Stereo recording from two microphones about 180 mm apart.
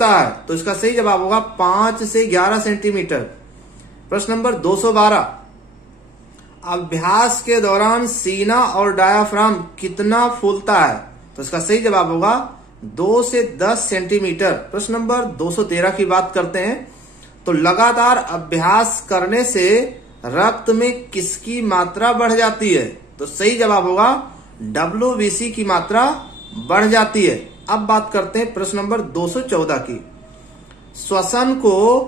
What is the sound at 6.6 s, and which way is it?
Speech, 10° left (ahead or behind).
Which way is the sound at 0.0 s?
10° left (ahead or behind).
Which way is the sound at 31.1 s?
10° left (ahead or behind).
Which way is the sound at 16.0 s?
5° left (ahead or behind).